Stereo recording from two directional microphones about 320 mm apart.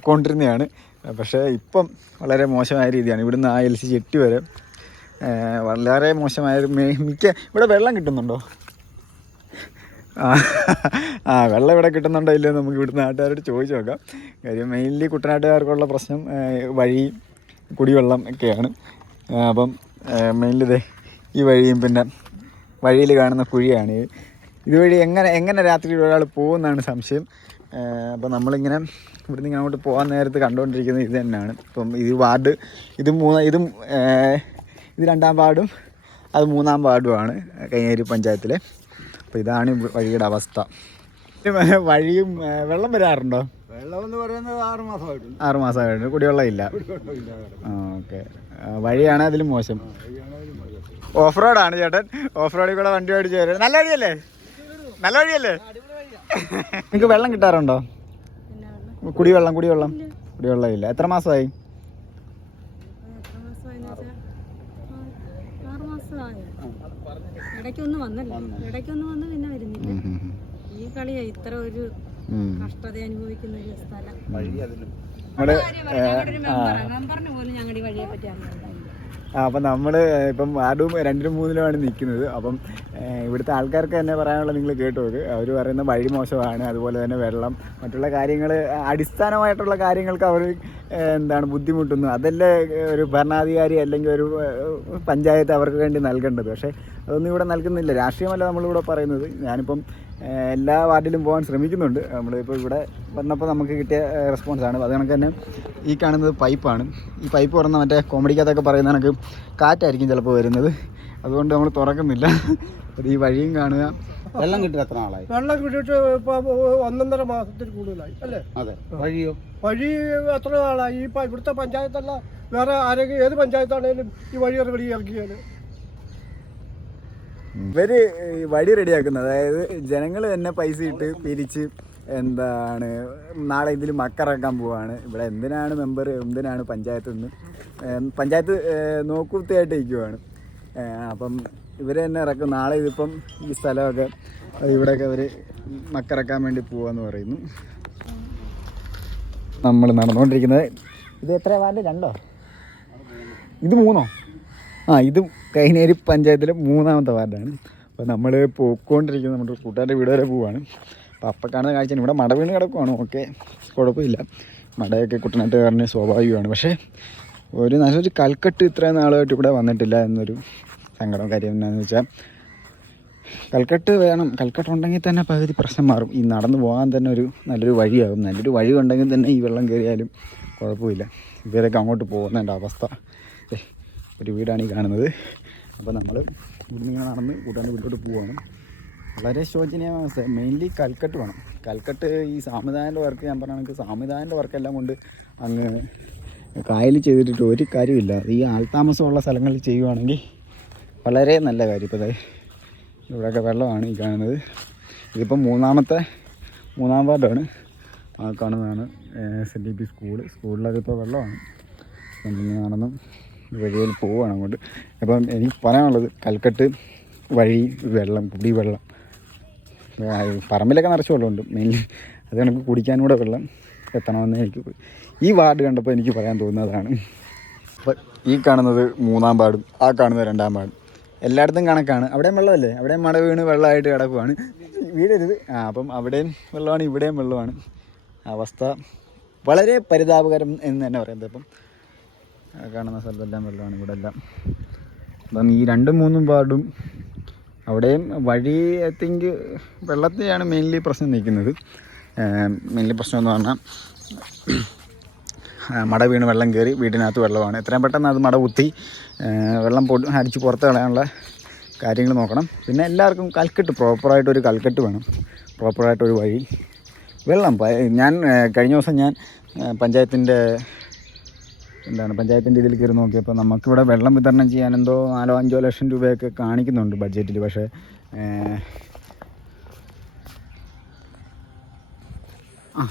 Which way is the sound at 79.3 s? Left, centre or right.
Centre.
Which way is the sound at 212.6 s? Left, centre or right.
Centre.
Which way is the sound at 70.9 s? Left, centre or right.
Centre.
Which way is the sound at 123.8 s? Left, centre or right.
Centre.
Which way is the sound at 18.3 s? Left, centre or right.
Centre.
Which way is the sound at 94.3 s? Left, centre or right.
Centre.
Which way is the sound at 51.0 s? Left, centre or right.
Centre.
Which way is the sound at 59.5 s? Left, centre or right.
Centre.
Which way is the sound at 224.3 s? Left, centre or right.
Centre.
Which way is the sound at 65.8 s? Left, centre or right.
Centre.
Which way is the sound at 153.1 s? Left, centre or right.
Centre.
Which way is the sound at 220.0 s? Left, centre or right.
Centre.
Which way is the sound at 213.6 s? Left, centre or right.
Centre.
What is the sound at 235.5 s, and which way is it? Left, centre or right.
A man's voice, centre.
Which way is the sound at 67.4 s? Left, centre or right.
Centre.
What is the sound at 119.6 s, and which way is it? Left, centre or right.
Speech, centre.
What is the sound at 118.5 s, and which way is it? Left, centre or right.
Speech, right.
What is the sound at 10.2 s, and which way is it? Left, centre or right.
Speech, centre.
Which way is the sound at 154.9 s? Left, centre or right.
Centre.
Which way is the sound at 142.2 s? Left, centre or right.
Centre.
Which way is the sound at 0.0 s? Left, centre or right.
Centre.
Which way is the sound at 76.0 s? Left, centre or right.
Left.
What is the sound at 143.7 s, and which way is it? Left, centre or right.
Speech, centre.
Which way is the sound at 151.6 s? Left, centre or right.
Left.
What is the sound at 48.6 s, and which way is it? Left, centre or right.
Speech, centre.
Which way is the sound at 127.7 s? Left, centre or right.
Centre.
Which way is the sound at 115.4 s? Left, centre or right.
Centre.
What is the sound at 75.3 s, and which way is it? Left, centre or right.
Speech, centre.